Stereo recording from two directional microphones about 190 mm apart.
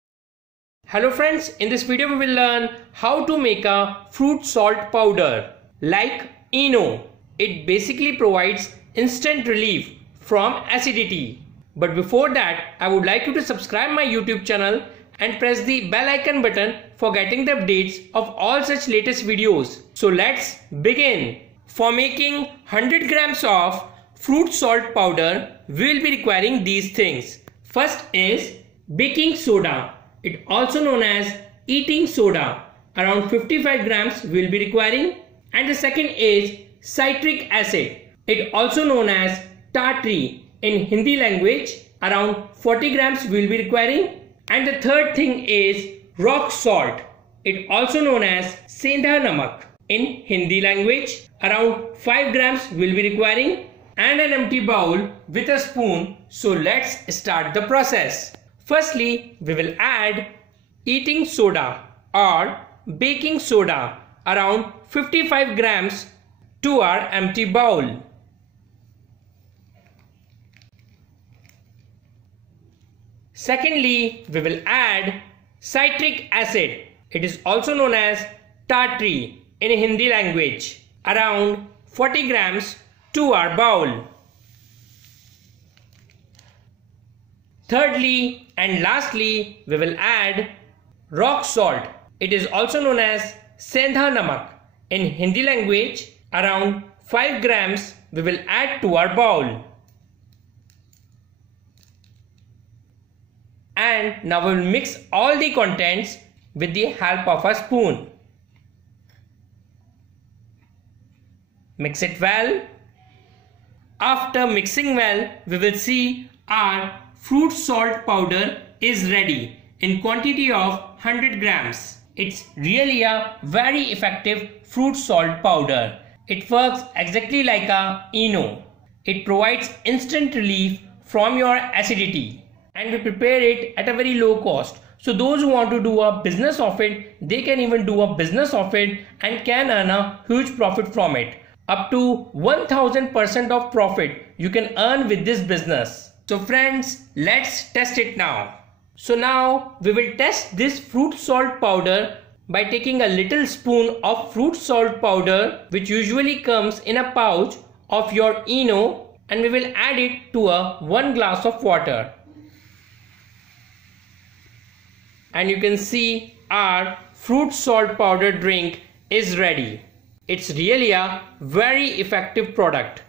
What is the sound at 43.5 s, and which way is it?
A man's voice, 25° right (ahead or behind).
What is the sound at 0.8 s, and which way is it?
Speech, 15° right (ahead or behind).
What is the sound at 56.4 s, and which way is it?
Speech, 15° right (ahead or behind).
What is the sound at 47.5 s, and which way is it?
A man's voice, 20° right (ahead or behind).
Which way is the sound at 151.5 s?
15° right (ahead or behind).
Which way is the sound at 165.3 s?
15° right (ahead or behind).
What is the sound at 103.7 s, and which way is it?
Speech, 15° right (ahead or behind).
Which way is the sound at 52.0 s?
15° right (ahead or behind).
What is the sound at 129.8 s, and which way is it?
Speech, 10° right (ahead or behind).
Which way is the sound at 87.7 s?
20° right (ahead or behind).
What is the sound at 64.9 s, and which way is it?
Speech, 15° right (ahead or behind).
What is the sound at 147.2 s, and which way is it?
Speech, 15° right (ahead or behind).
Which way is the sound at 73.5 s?
20° right (ahead or behind).